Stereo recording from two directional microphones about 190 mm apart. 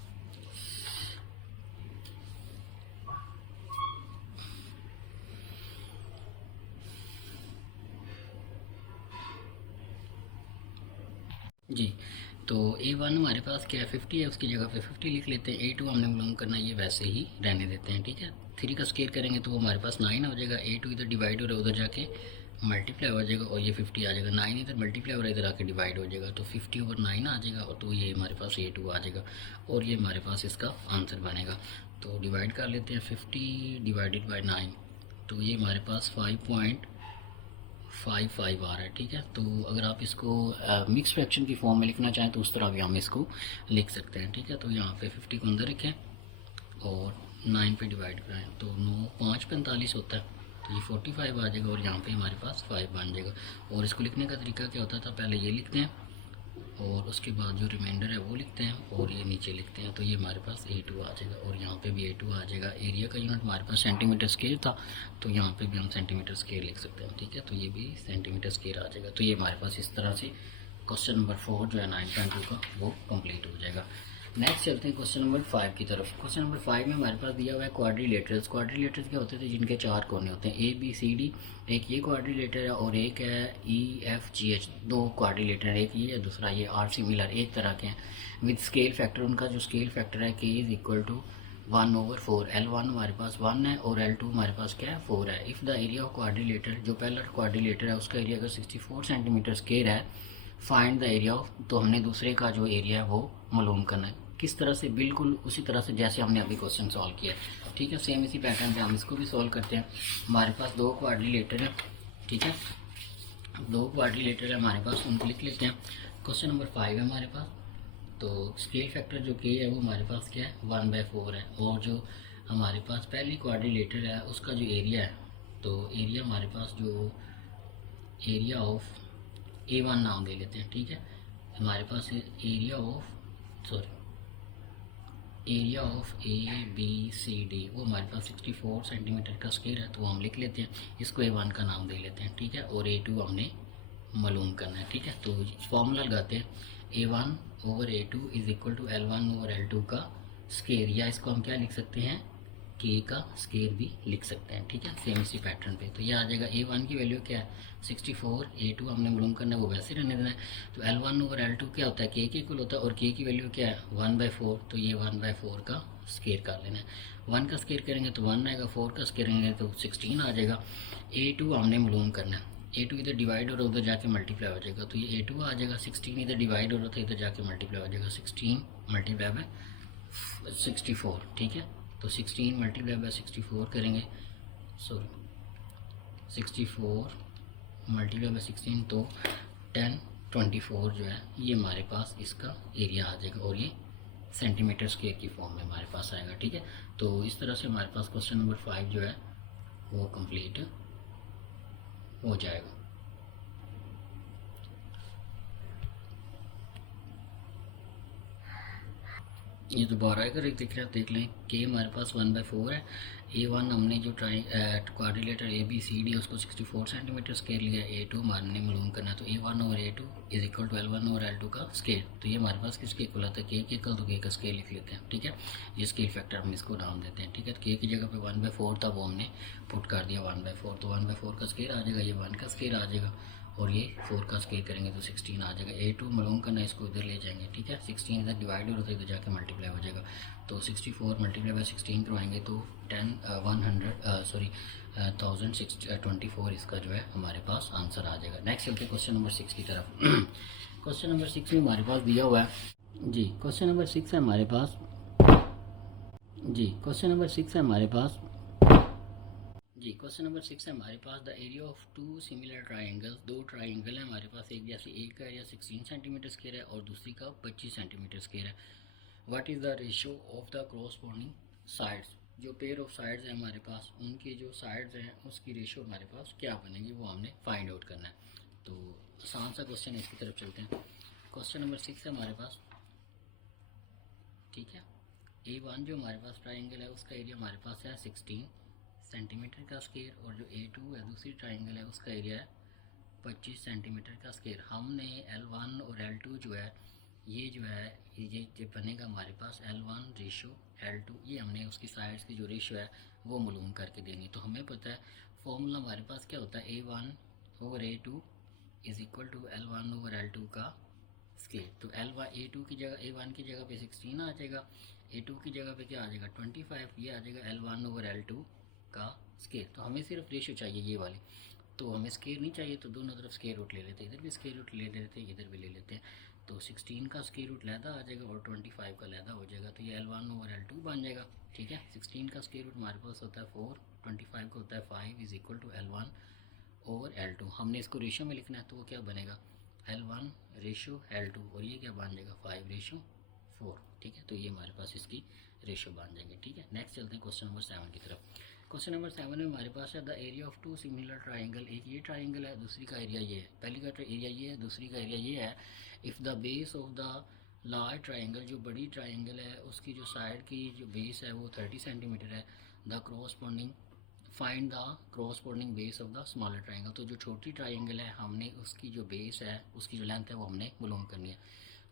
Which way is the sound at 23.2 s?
55° right (ahead or behind).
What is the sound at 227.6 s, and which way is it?
Speech, 60° right (ahead or behind).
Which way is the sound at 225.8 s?
60° right (ahead or behind).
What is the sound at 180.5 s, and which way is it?
Speech, 50° right (ahead or behind).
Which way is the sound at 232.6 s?
50° right (ahead or behind).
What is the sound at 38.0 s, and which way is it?
Speech, 55° right (ahead or behind).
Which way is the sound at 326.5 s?
55° right (ahead or behind).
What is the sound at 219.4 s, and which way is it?
Speech, 60° right (ahead or behind).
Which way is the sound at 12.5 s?
60° right (ahead or behind).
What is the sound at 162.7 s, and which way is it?
Speech, 60° right (ahead or behind).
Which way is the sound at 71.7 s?
65° right (ahead or behind).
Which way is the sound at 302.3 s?
60° right (ahead or behind).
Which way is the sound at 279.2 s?
50° right (ahead or behind).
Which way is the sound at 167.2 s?
65° right (ahead or behind).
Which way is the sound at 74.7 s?
50° right (ahead or behind).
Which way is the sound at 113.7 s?
75° right (ahead or behind).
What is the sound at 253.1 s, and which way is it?
Speech, 55° right (ahead or behind).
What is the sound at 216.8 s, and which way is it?
Speech, 55° right (ahead or behind).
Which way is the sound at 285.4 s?
60° right (ahead or behind).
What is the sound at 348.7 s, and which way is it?
Speech, 55° right (ahead or behind).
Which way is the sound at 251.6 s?
45° right (ahead or behind).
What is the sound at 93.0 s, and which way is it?
Speech, 40° right (ahead or behind).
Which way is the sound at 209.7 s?
60° right (ahead or behind).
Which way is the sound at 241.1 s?
45° right (ahead or behind).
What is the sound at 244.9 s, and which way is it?
Speech, 55° right (ahead or behind).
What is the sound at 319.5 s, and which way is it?
Speech, 55° right (ahead or behind).